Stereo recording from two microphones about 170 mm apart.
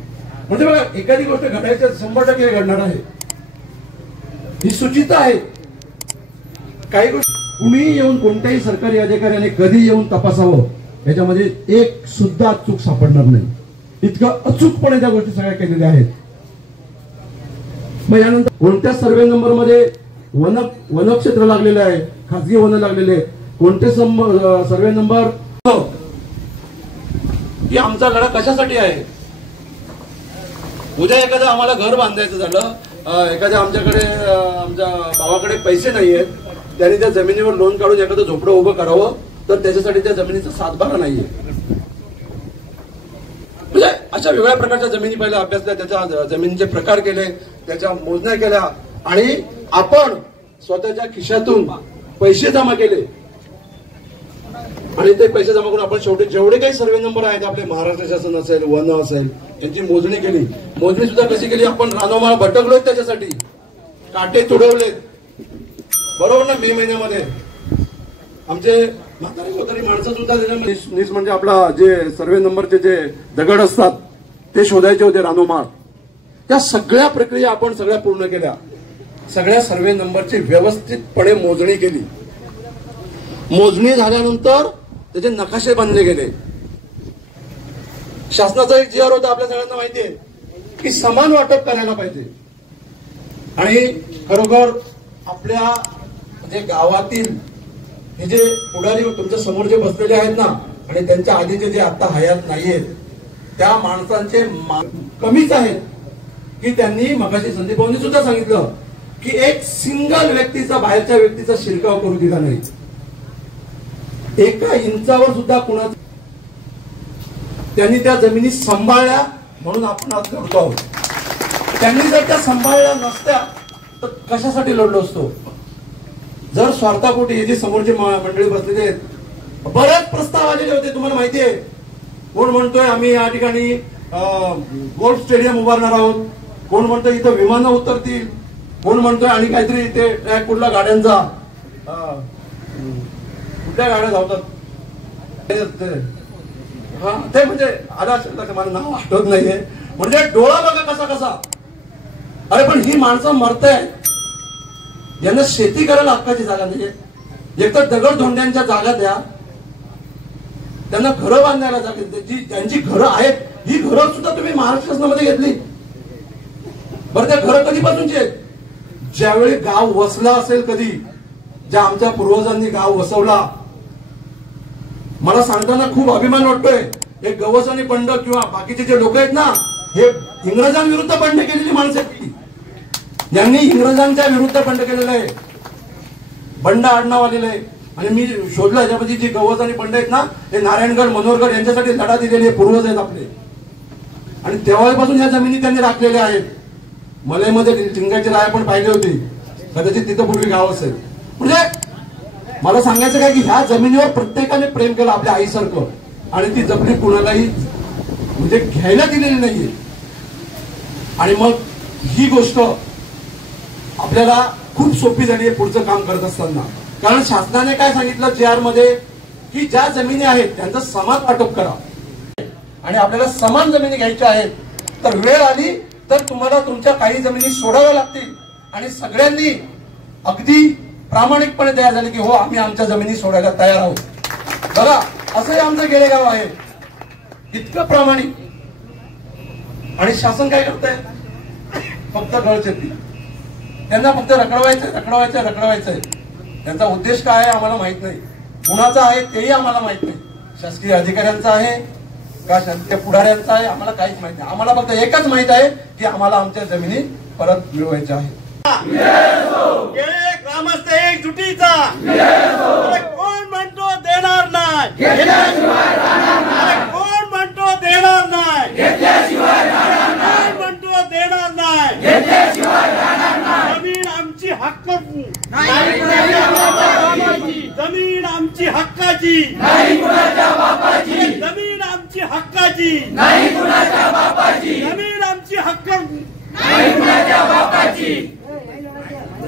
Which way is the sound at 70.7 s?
15° left (ahead or behind).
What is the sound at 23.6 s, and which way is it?
A man's voice, 30° left (ahead or behind).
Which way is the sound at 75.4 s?
Centre (ahead or behind).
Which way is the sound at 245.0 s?
35° left (ahead or behind).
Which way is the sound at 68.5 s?
50° right (ahead or behind).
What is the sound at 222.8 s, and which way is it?
A man's voice, 30° left (ahead or behind).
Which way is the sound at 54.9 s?
30° right (ahead or behind).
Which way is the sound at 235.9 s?
30° left (ahead or behind).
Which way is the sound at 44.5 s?
30° right (ahead or behind).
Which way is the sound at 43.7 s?
30° right (ahead or behind).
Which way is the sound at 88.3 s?
35° right (ahead or behind).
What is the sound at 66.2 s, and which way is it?
Speech, 45° right (ahead or behind).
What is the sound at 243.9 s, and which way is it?
A man's voice, 35° left (ahead or behind).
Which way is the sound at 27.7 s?
30° right (ahead or behind).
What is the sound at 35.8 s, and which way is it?
A man's voice, 25° right (ahead or behind).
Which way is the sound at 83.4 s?
45° right (ahead or behind).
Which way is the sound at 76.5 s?
25° right (ahead or behind).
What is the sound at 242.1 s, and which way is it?
Speech, 50° left (ahead or behind).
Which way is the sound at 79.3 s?
55° right (ahead or behind).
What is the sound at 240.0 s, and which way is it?
Speech, 50° left (ahead or behind).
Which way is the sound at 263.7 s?
Centre (ahead or behind).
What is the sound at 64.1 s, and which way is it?
Speech, 40° right (ahead or behind).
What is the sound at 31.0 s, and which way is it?
A man's voice, 40° right (ahead or behind).